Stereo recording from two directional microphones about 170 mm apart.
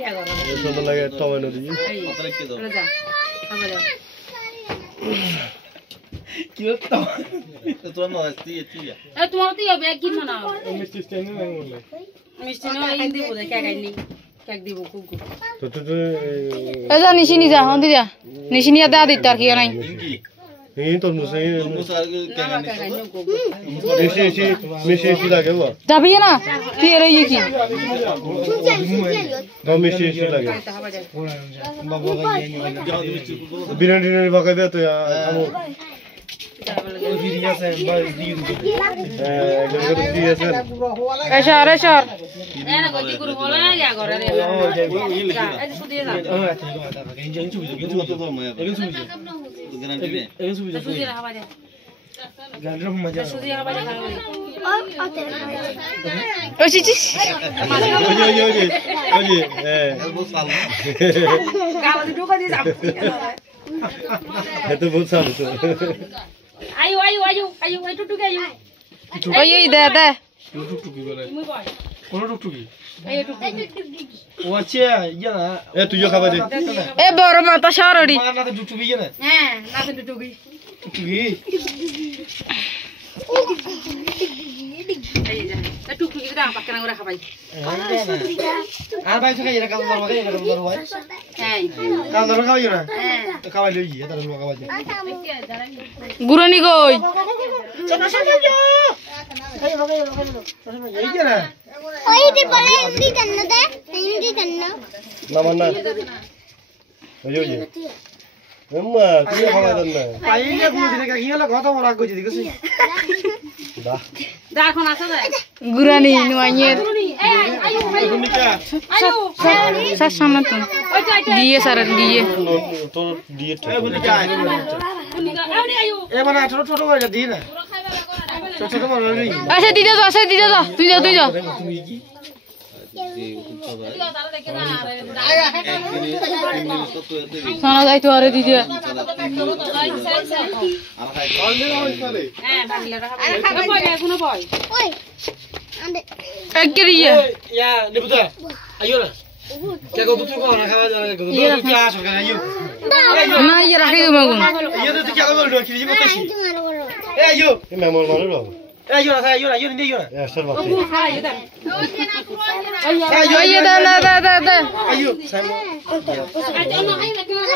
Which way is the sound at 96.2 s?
Centre (ahead or behind).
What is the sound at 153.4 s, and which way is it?
A woman's voice, 15° left (ahead or behind).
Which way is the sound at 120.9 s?
15° left (ahead or behind).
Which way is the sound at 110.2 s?
75° right (ahead or behind).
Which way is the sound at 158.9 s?
90° right.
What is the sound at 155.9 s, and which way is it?
A child's voice, 50° left (ahead or behind).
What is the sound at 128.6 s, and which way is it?
Speech, 90° right.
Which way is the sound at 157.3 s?
80° right.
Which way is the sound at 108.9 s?
55° right (ahead or behind).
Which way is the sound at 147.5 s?
65° right (ahead or behind).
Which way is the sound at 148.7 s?
60° right (ahead or behind).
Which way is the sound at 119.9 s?
5° left (ahead or behind).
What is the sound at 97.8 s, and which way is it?
Speech, 80° right.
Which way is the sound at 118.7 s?
20° left (ahead or behind).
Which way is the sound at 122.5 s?
70° right (ahead or behind).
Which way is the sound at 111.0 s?
90° right.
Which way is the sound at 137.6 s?
15° right (ahead or behind).